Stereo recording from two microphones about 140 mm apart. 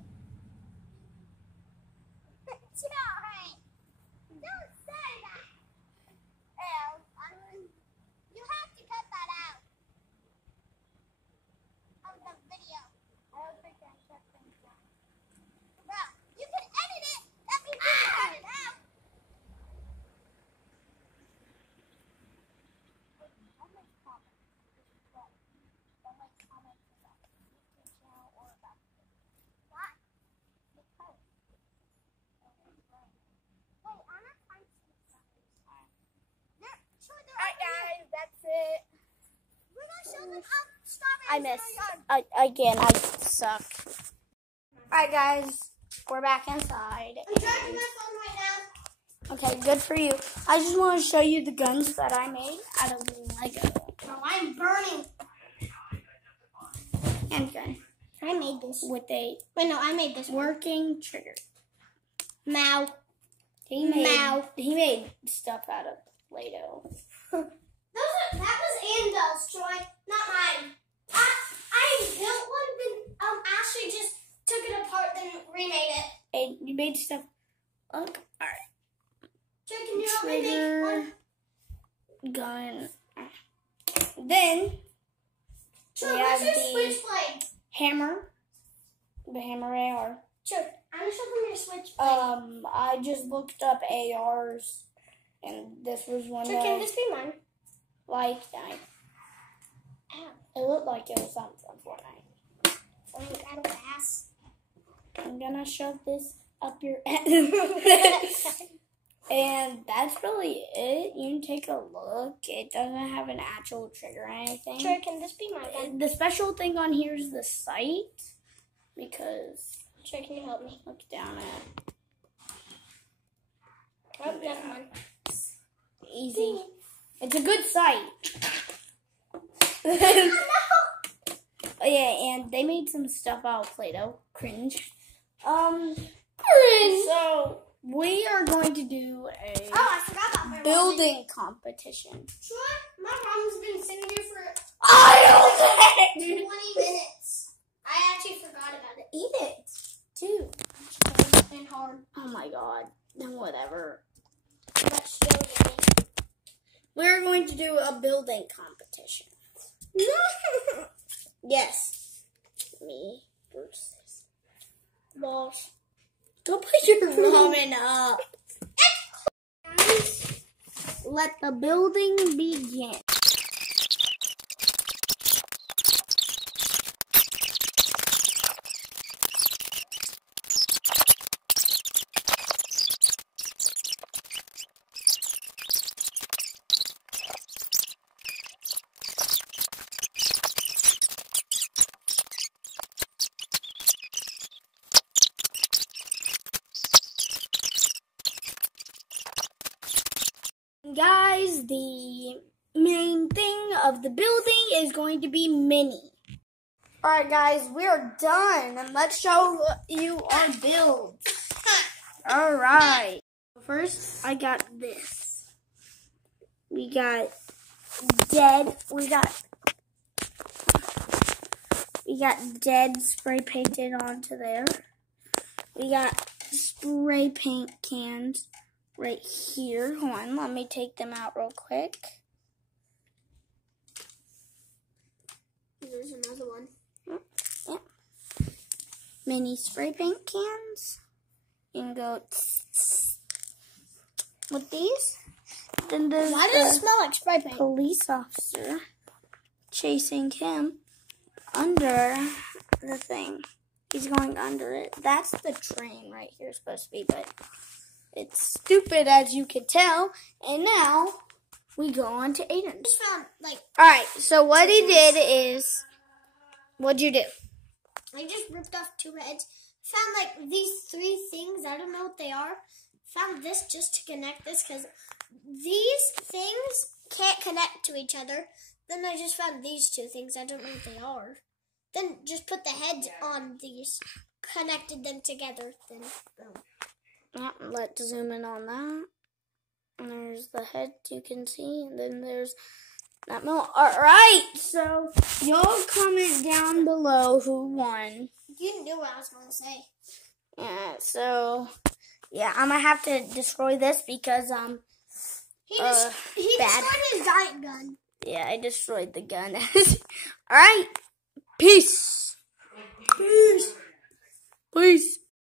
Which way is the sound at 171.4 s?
40° left (ahead or behind).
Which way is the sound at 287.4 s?
25° right (ahead or behind).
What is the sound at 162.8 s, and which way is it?
Speech, 35° left (ahead or behind).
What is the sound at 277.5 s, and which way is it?
A child's voice, 45° left (ahead or behind).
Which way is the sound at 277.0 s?
20° left (ahead or behind).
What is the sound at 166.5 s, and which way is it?
Speech, 35° left (ahead or behind).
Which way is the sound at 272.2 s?
40° left (ahead or behind).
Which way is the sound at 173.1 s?
Centre (ahead or behind).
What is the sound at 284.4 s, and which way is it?
A child's voice, 35° left (ahead or behind).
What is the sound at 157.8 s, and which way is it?
Speech, 25° left (ahead or behind).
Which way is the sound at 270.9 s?
40° left (ahead or behind).